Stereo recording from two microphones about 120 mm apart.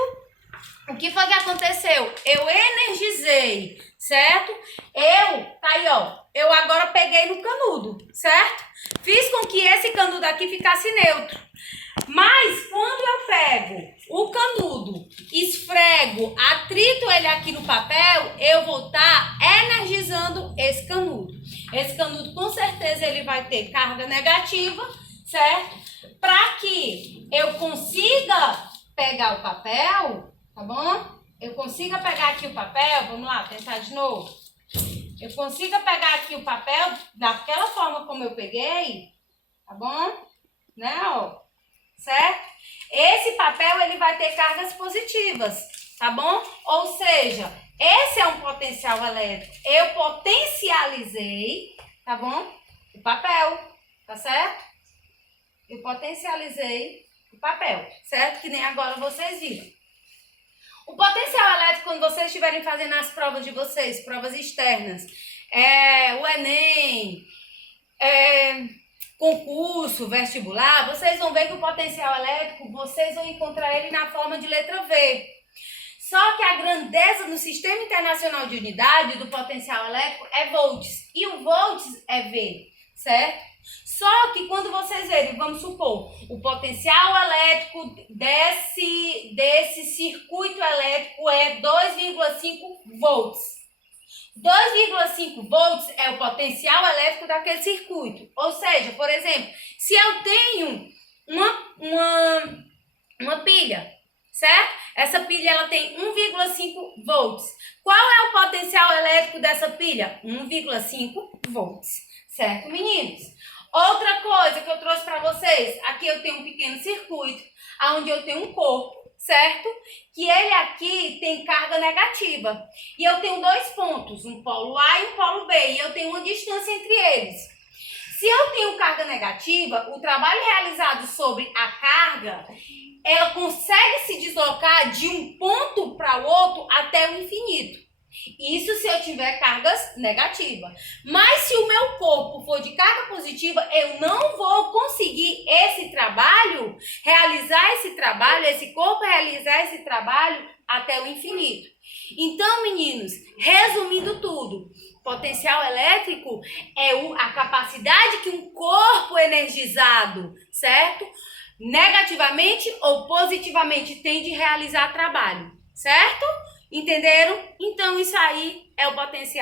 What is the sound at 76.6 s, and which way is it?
A woman's voice, 20° right (ahead or behind).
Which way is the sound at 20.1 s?
15° right (ahead or behind).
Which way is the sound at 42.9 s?
20° right (ahead or behind).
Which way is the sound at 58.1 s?
25° right (ahead or behind).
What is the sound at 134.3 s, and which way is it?
A woman's voice, 35° right (ahead or behind).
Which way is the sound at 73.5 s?
20° right (ahead or behind).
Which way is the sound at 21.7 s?
Centre (ahead or behind).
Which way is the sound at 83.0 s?
30° right (ahead or behind).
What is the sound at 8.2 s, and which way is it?
A woman's voice, 15° left (ahead or behind).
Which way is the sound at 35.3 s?
10° left (ahead or behind).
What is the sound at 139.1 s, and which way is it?
A woman's voice, 25° right (ahead or behind).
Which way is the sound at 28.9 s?
15° left (ahead or behind).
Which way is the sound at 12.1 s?
5° right (ahead or behind).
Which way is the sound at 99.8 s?
25° right (ahead or behind).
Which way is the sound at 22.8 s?
10° right (ahead or behind).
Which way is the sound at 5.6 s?
20° left (ahead or behind).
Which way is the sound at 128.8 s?
10° right (ahead or behind).